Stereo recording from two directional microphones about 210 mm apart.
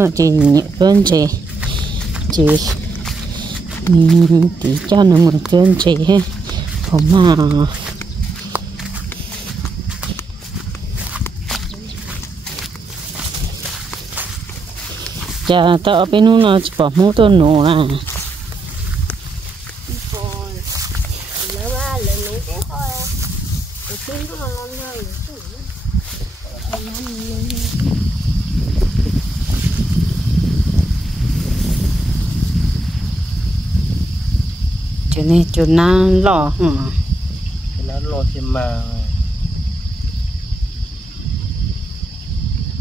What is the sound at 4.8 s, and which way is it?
Speech, 20° right (ahead or behind).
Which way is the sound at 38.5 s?
5° left (ahead or behind).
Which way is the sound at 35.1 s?
5° right (ahead or behind).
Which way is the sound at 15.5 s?
25° right (ahead or behind).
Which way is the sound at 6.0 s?
20° right (ahead or behind).